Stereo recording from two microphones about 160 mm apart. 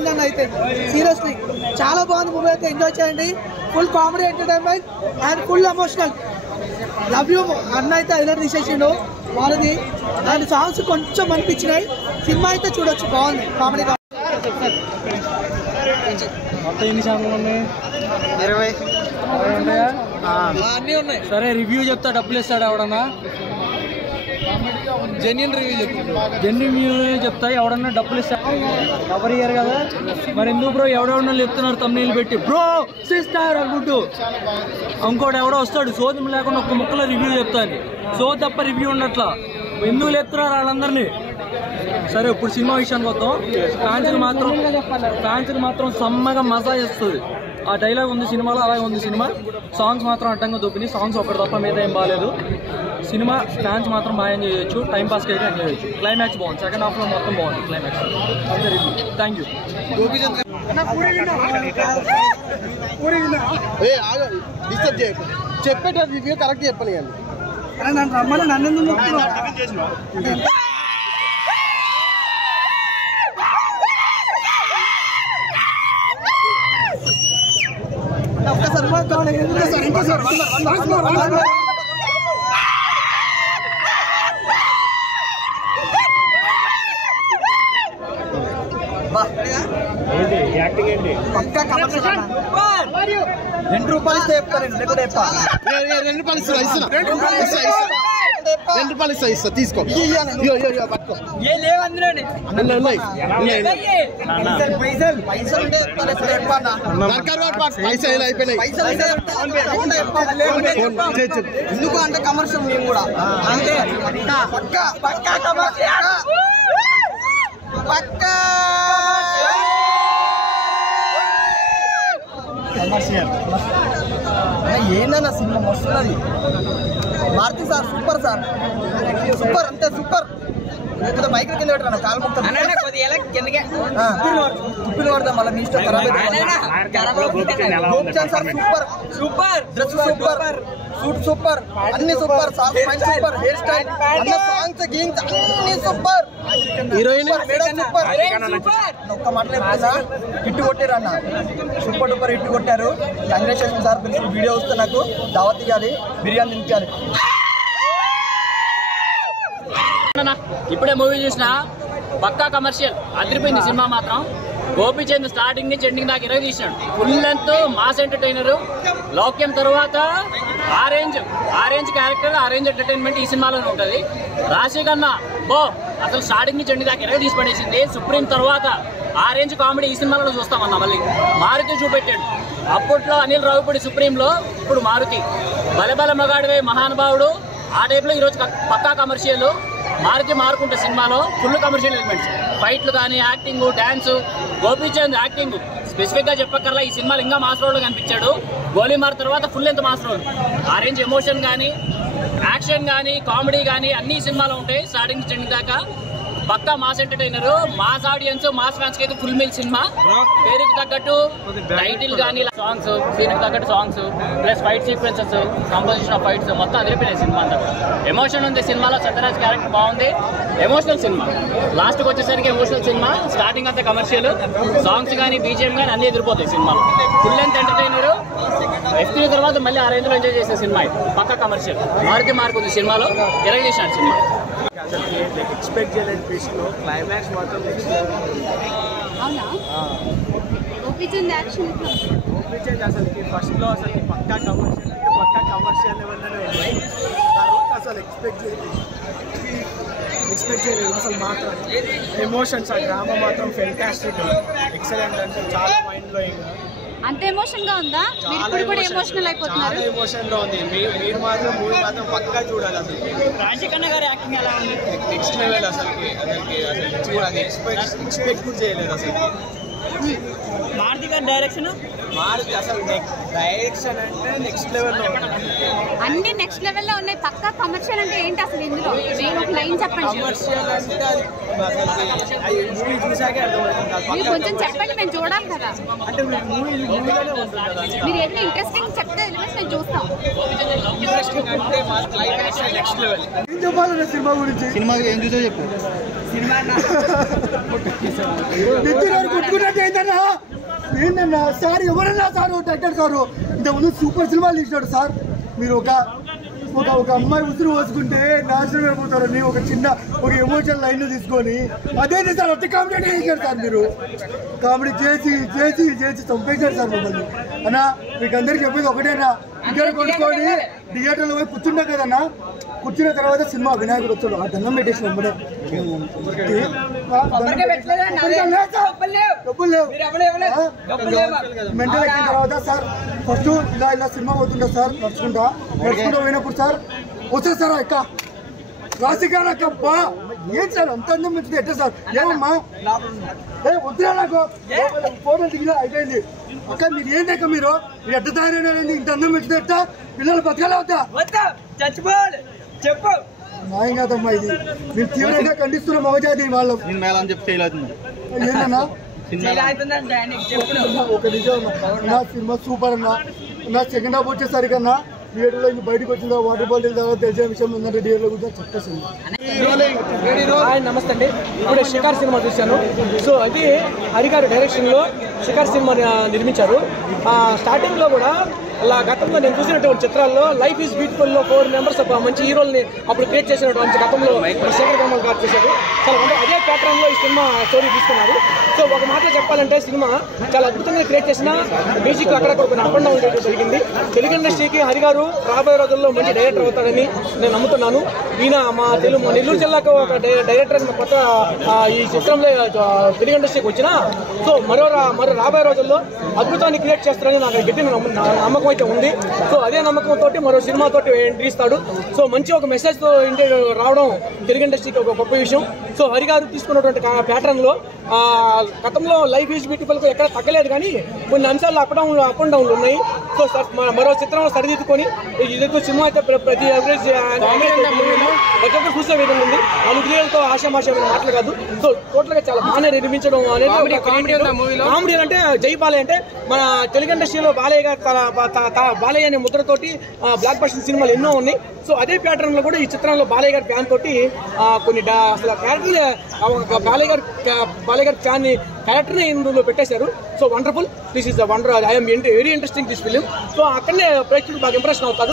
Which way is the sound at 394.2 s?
45° right (ahead or behind).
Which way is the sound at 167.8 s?
25° right (ahead or behind).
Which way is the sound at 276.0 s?
10° right (ahead or behind).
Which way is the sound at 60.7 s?
75° right (ahead or behind).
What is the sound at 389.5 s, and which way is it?
A man's voice, 45° right (ahead or behind).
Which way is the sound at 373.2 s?
35° right (ahead or behind).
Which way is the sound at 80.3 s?
15° right (ahead or behind).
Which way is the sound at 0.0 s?
45° right (ahead or behind).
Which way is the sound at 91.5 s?
35° right (ahead or behind).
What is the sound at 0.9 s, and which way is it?
A man's voice, 40° right (ahead or behind).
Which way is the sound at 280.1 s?
30° right (ahead or behind).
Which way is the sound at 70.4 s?
45° right (ahead or behind).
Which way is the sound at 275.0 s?
70° right (ahead or behind).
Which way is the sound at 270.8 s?
40° left (ahead or behind).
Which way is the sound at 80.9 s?
40° right (ahead or behind).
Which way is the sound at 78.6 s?
35° right (ahead or behind).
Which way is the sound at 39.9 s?
30° right (ahead or behind).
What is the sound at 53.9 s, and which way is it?
Speech, 20° right (ahead or behind).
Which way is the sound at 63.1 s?
80° right.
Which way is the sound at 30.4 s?
20° right (ahead or behind).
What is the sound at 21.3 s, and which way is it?
A man's voice, 30° right (ahead or behind).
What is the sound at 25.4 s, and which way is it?
Speech, 90° right.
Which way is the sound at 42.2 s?
25° right (ahead or behind).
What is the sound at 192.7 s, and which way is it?
Speech, 30° right (ahead or behind).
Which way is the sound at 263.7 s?
30° left (ahead or behind).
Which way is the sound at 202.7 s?
30° right (ahead or behind).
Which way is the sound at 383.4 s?
30° right (ahead or behind).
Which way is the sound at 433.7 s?
25° left (ahead or behind).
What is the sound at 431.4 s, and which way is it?
Speech, 40° right (ahead or behind).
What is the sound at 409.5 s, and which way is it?
A man's voice, 35° right (ahead or behind).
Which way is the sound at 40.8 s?
50° right (ahead or behind).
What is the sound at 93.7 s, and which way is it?
Vehicle, 30° right (ahead or behind).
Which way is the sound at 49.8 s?
25° right (ahead or behind).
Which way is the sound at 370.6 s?
35° right (ahead or behind).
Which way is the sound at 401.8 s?
40° right (ahead or behind).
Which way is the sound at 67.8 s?
Centre (ahead or behind).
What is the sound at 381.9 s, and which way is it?
A man's voice, 30° right (ahead or behind).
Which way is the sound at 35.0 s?
25° right (ahead or behind).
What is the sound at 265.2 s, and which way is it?
Speech, 30° right (ahead or behind).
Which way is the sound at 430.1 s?
40° right (ahead or behind).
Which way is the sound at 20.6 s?
90° right.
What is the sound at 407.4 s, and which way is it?
A man's voice, 35° right (ahead or behind).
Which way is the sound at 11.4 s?
40° right (ahead or behind).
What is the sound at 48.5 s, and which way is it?
A man's voice, 15° right (ahead or behind).